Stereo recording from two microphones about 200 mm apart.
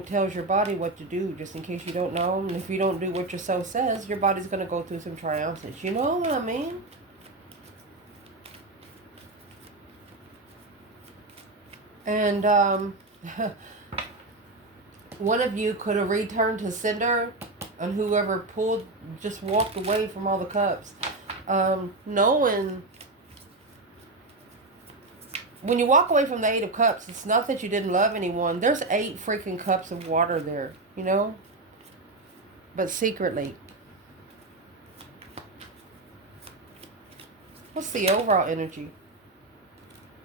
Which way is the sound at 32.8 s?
40° right (ahead or behind).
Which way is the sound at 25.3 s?
35° right (ahead or behind).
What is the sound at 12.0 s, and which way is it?
Speech, 40° right (ahead or behind).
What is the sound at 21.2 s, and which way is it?
Speech, 40° right (ahead or behind).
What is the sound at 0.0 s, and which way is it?
Speech, 40° right (ahead or behind).